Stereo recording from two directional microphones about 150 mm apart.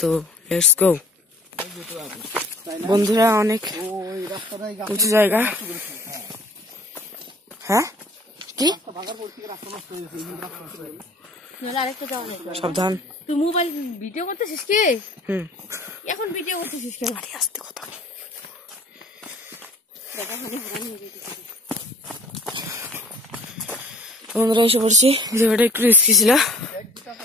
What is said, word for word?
তো let's go. বন্ধুরা অনেক উঁচু জায়গা। হ্যাঁ কি সাবধান, তুই মোবাইল ভিডিও করতেছিস কি? হুম এখন ভিডিও করতেছিস কেন? আস্তে কথা। বন্ধুরা এসে পড়ছি, জায়গাটা একটু রিস্কি ছিল।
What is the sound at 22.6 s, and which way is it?
Walk, 15° right (ahead or behind).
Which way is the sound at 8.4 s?
30° right (ahead or behind).